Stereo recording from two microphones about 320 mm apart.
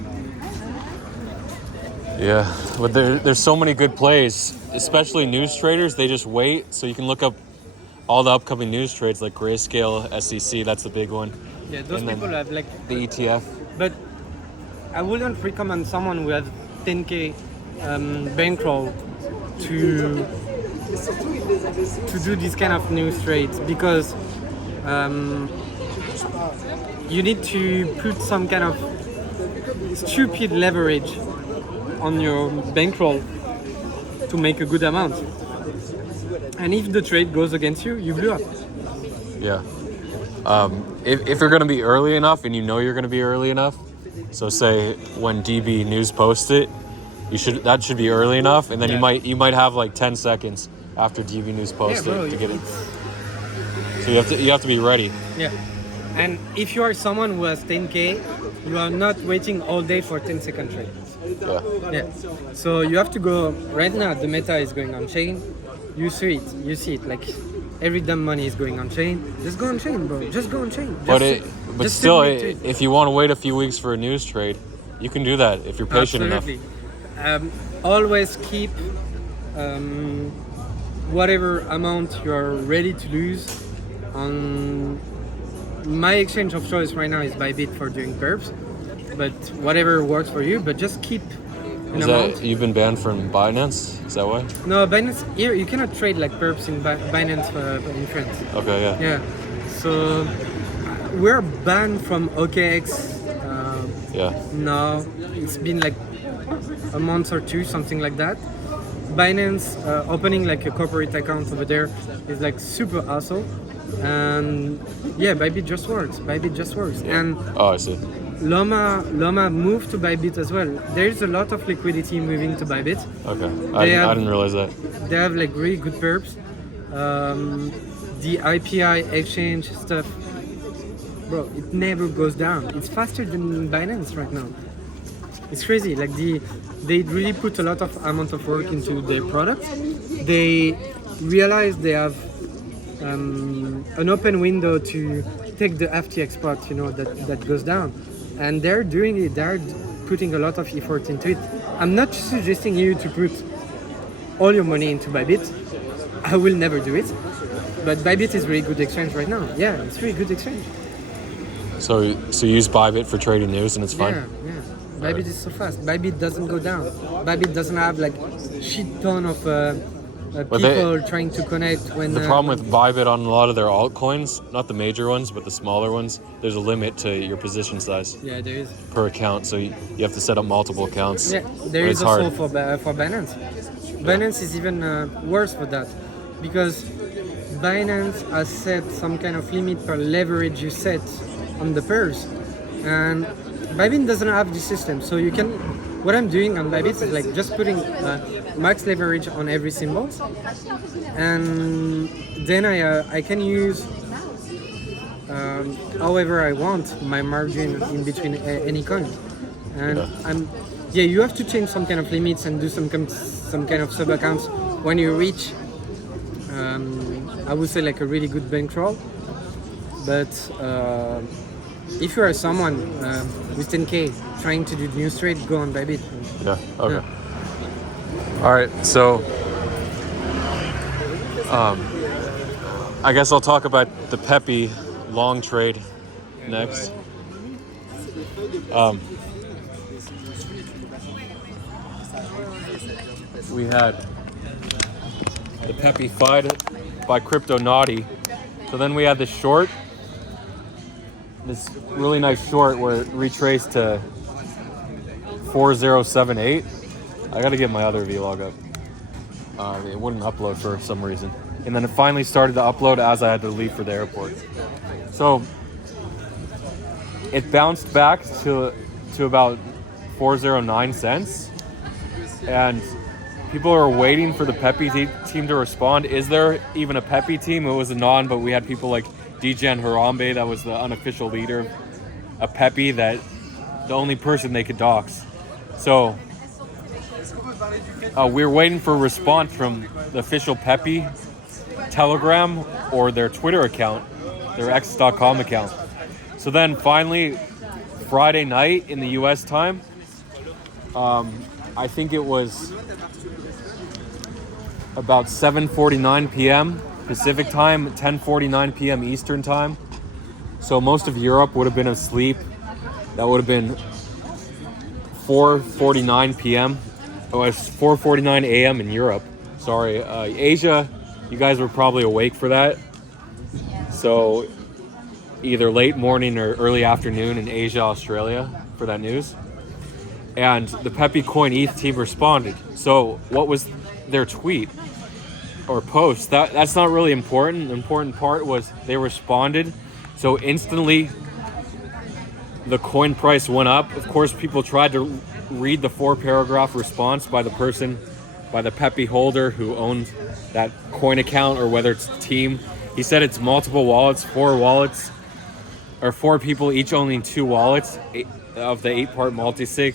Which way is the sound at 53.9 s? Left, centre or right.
Right.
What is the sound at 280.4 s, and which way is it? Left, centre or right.
Speech, centre.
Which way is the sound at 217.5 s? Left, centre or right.
Centre.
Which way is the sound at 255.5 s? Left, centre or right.
Centre.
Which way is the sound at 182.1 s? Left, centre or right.
Centre.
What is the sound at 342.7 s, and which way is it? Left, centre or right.
Speech, centre.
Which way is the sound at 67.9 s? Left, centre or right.
Centre.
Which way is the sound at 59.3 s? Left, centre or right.
Centre.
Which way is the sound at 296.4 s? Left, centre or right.
Centre.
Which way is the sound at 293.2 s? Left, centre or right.
Right.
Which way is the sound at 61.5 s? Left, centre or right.
Right.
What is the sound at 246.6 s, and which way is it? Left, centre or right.
Speech, centre.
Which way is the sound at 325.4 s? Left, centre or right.
Centre.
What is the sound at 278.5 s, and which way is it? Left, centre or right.
Speech, centre.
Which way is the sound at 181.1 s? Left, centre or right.
Right.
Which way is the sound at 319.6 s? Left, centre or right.
Centre.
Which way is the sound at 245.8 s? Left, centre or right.
Left.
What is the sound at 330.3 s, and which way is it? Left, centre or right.
Speech, centre.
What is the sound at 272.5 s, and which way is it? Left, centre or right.
Speech, centre.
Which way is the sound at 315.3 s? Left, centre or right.
Centre.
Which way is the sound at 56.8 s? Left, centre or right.
Centre.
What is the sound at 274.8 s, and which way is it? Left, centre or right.
Speech, right.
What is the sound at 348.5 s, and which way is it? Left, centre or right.
Speech, centre.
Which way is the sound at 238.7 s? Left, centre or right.
Right.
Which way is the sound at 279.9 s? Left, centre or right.
Right.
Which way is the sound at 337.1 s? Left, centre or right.
Right.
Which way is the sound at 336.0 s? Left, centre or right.
Centre.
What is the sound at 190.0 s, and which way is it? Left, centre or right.
Speech, centre.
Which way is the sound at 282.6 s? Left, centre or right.
Right.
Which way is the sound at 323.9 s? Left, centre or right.
Centre.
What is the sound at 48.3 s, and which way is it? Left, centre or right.
Speech, right.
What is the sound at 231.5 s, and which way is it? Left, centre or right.
Speech, centre.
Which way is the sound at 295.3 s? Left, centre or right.
Right.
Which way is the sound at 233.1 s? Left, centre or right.
Centre.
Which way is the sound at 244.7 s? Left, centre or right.
Left.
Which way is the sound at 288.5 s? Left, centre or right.
Centre.